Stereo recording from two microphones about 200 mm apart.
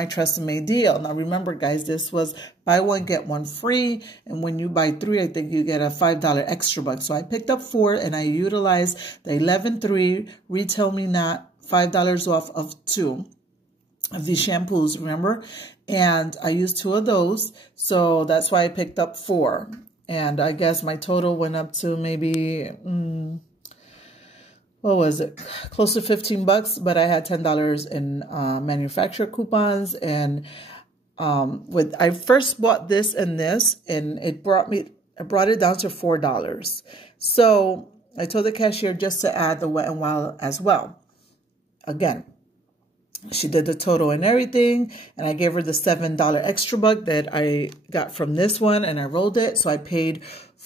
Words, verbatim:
TRESemmé deal. Now remember guys, this was buy one, get one free. And when you buy three, I think you get a five dollar extra buck. So I picked up four and I utilized the eleven three, retail me not, five dollars off of two of these shampoos, remember? And I used two of those. So that's why I picked up four. And I guess my total went up to maybe, mm, what was it? Close to fifteen bucks, but I had ten dollars in uh, manufacturer coupons. And um, with I first bought this and this, and it brought me, I brought it down to four dollars. So I told the cashier just to add the Wet n Wild as well. Again, she did the total and everything, and I gave her the seven dollar extra buck that I got from this one, and I rolled it. So I paid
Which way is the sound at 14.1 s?
25° left (ahead or behind).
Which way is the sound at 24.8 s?
35° left (ahead or behind).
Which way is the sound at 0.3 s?
15° left (ahead or behind).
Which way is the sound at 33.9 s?
25° left (ahead or behind).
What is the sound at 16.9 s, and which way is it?
Speech, 25° left (ahead or behind).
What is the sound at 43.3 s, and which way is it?
Speech, 30° left (ahead or behind).